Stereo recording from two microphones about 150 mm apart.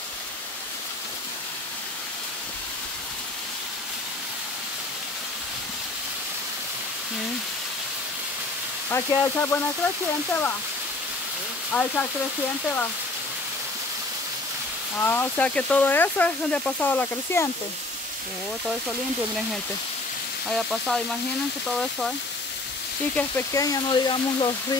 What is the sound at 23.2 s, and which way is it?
Speech, 20° left (ahead or behind).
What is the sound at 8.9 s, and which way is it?
Speech, 15° left (ahead or behind).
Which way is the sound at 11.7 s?
10° left (ahead or behind).